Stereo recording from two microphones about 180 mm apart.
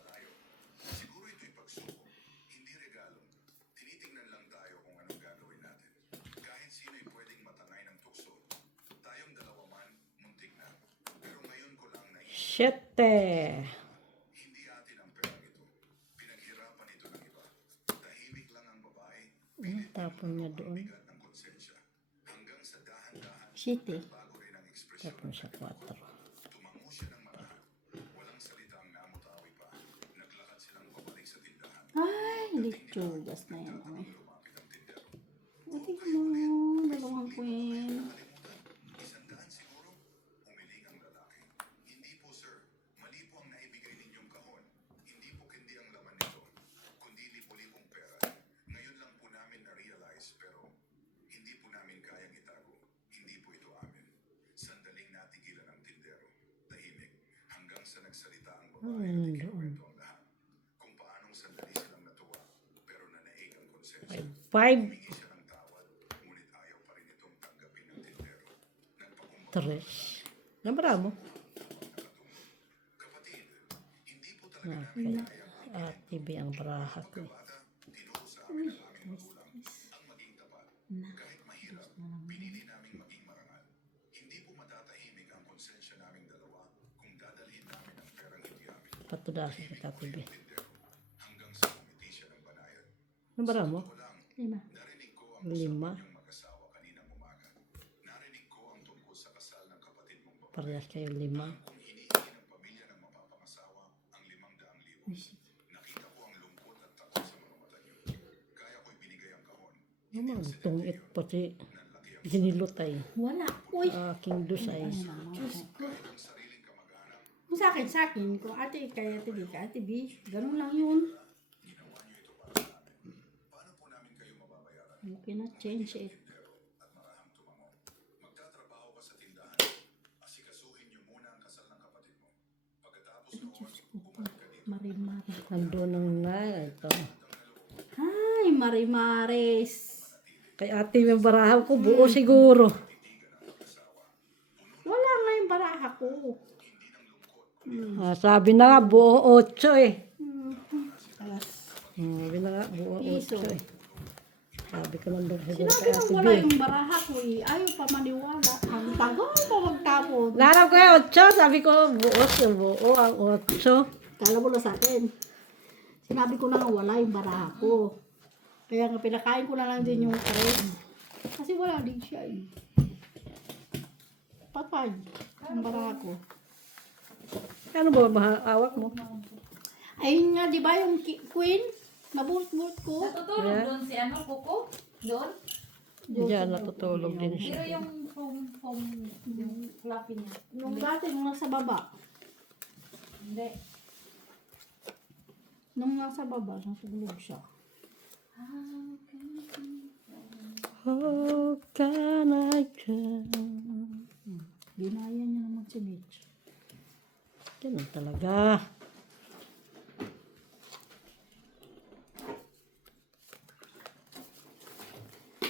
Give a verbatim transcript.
tayo. Siguro ito'y pagsubok, hindi regalo. Tinitingnan lang tayo kung anong gagawin natin. Kahit sino'y pwedeng matangay ng tukso. Tayong dalawa man, muntik na. Pero ngayon ko lang naisip. Shete! Hindi atin ang perang ito. Pinaghirapan ito ng iba. Tahimik lang ang babae. Ano tapon niya doon? Hanggang sa dahan-dahan. Shete. Tapon siya kwatro. Tumango siya ng malahat. Walang salita ang namutawi pa. Naglakad silang pabalik sa tindahan. Ay, litsugas na yan. Ating mo, dalawang queen. Isandaan siguro, umiling ang lalaki. Hindi po sir, mali po ang naibigay ninyong kahon. Hindi po hindi ang laman nito, kundi lipo-lipong pera. Ngayon lang po namin na-realize, pero hindi po namin kayang itago. Hindi po ito amin. Sandaling natigilan ang tindero. Tahimik, hanggang sa nagsalita ang babae at ikinuwento ang lahat. Kung paanong sandali silang natuwa, pero nanaig ang konsensya. Five. Tres. Nabramo. At ibi ang baraha ko. Kahit mahirap, pinili naming maging marangal. Hindi po matatahimik ang konsensya naming dalawa kung dadalhin namin ang perang hindi amin. Patudasin kita, tibi. Hanggang sa kumiti siya ng banayad. Nabramo? Lima. Lima. Parehas kayo lima. Kung hinihingi ng pamilya ng mapapangasawa ang limang daang libo. Nakita ko ang lungkot at takot sa mga mata niyo. Kaya ko'y binigay ang kahon. Naman, tungit pati ginilutay. Wala. Uy. Aking dusay. Diyos ko. Kung sa akin, sa akin, kung ate kaya ate di ka, ate B, ganun lang yun. Ginawa niyo ito para sa amin. Paano po namin kayo mababayaran? You cannot change it. Marimari. Nandun ang nga ito. Ay, Marimaris. Kay ate yung baraha ko, buo hmm. siguro. Wala nga yung baraha ko. Hmm. Ah, sabi na nga, buo otso eh. Hmm. Sabi na nga, buo otso eh. Sabi ko lang doon. Sinabi nang wala yung baraha ko eh. Ayaw pa maniwala. Ang tagal pa magtapon. Larap ko yung otso. Sabi ko, buo yung buo ang otso. Kala mo na sa akin. Sinabi ko na nga wala yung baraha ko. Kaya nga pinakain ko na lang din yung tres. Kasi wala din siya eh. Patay ang baraha ko. Ano ba mahawak mo? Ayun nga, di ba yung queen? Nabult-bult ko. Natutulog yeah. doon si ano, Kuko? Doon? Diyan, natutulog din siya. Pero yung home, home, yung fluffy niya. Nung dati, nung nasa baba. Hindi. Nung nasa baba, natulog siya. How can I can? Ginaya niya naman si Mitch. Ganun talaga.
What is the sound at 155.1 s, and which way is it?
Speech, 40° right (ahead or behind).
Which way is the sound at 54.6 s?
65° left (ahead or behind).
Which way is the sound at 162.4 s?
75° right (ahead or behind).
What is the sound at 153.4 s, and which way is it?
Speech, 20° right (ahead or behind).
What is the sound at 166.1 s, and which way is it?
Speech, 45° right (ahead or behind).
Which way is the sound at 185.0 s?
10° right (ahead or behind).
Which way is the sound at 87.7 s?
5° left (ahead or behind).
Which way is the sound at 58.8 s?
35° right (ahead or behind).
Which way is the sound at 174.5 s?
40° right (ahead or behind).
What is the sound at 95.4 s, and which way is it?
Speech, 45° right (ahead or behind).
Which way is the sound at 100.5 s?
40° right (ahead or behind).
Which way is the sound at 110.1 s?
50° right (ahead or behind).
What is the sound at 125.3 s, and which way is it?
Speech, 50° right (ahead or behind).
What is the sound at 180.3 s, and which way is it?
A woman's voice, 45° right (ahead or behind).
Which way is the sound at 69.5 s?
45° right (ahead or behind).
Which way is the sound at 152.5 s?
55° right (ahead or behind).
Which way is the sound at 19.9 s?
40° right (ahead or behind).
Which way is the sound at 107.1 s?
25° right (ahead or behind).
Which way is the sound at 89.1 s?
45° right (ahead or behind).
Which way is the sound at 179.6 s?
40° right (ahead or behind).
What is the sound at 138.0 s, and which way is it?
Speech, 50° right (ahead or behind).